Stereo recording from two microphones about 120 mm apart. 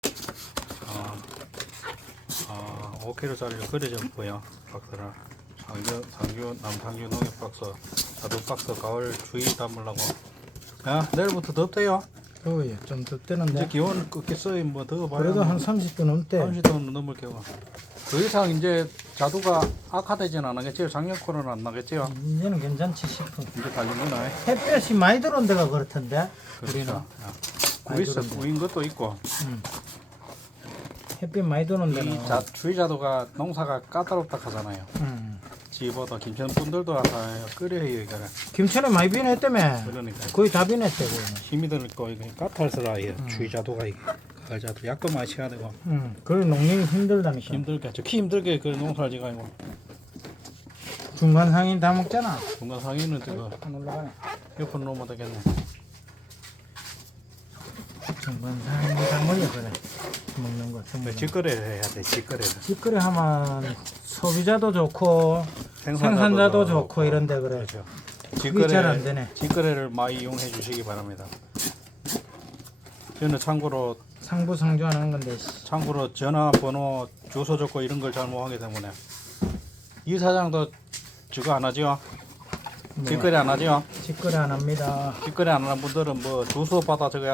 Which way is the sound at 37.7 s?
15° left (ahead or behind).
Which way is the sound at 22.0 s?
10° left (ahead or behind).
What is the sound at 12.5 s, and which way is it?
Speech, centre (ahead or behind).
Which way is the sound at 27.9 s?
15° left (ahead or behind).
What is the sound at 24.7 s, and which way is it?
Speech, centre (ahead or behind).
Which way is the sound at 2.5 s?
Centre (ahead or behind).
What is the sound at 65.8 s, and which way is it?
Speech, 15° left (ahead or behind).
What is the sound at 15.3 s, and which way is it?
Speech, 35° left (ahead or behind).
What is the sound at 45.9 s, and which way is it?
Speech, 15° left (ahead or behind).